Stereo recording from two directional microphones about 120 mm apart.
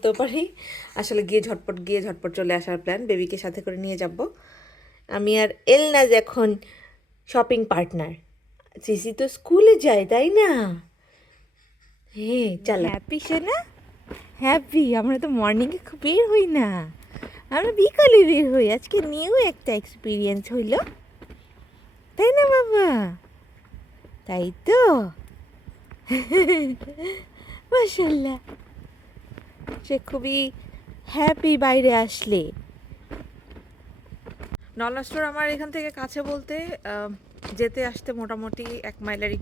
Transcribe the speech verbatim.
তো পারি আসলে গিয়ে ঝটপট গিয়ে ঝটপট চলে আসার প্ল্যান, বেবিকে সাথে করে নিয়ে যাব। আমি আর এলনাজ এখন শপিং পার্টনার। সিসি তো স্কুলে যায় তাই না? হ্যাঁ চল। হ্যাপি সোনা, হ্যাপি। আমরা তো মর্নিংয়ে খুব বের হই না, আমরা বিকালে বের হই। আজকে নিউ একটা এক্সপিরিয়েন্স হইল তাই না বাবা? তাই তো মাশাআল্লাহ। সে খুবই হ্যাপি বাইরে আসলে। নলনা স্টোর আমার এখান থেকে কাছে বলতে যেতে আসতে মোটামুটি এক মাইলের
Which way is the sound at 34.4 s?
15° left (ahead or behind).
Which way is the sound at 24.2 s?
35° left (ahead or behind).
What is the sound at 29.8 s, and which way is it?
A woman's voice, 30° left (ahead or behind).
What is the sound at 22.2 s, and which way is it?
A woman's voice, 30° left (ahead or behind).